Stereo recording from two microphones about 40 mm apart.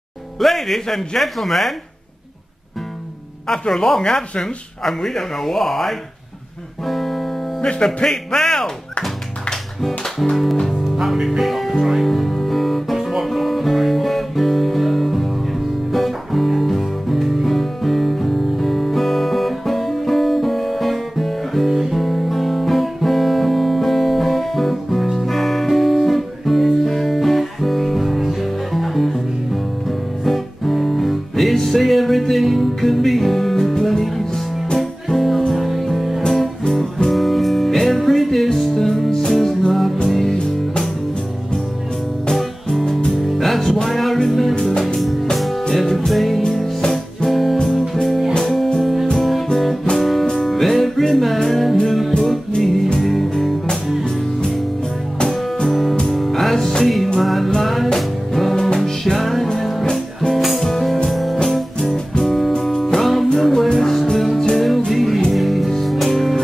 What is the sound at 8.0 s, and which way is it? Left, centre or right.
A man's voice, centre.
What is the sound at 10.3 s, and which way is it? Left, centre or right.
Speech, centre.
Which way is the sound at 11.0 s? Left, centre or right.
Centre.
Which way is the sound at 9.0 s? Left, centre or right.
Left.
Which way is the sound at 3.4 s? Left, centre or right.
Centre.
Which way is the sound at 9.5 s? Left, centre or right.
Centre.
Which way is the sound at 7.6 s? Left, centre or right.
Left.